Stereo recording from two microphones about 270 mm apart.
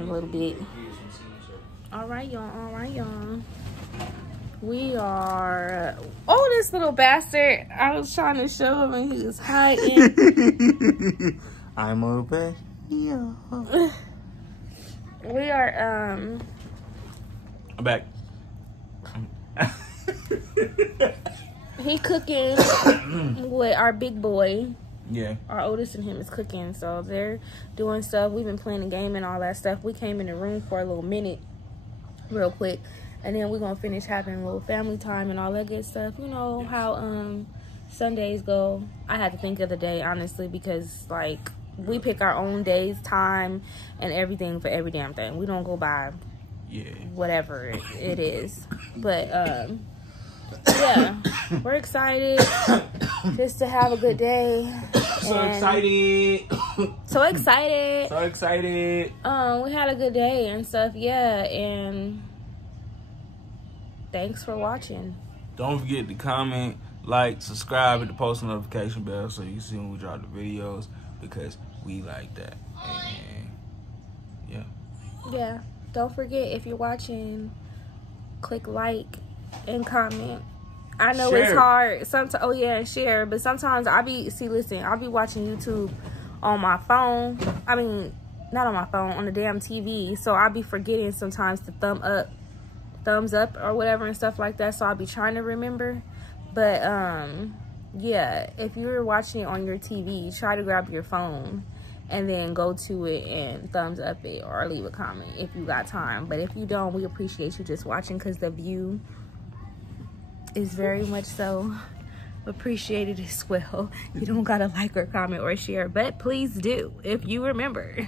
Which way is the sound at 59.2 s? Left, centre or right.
Centre.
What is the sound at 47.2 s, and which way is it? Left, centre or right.
A woman's voice, centre.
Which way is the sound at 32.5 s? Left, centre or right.
Centre.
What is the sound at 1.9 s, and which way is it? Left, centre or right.
Speech, centre.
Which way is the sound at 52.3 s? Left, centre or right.
Centre.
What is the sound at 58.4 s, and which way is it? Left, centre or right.
Speech, centre.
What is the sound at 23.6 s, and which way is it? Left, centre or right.
A woman's voice, centre.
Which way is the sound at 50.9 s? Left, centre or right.
Left.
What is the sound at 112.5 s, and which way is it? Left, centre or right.
Speech, centre.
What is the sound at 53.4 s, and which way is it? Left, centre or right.
A woman's voice, centre.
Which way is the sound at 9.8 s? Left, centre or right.
Centre.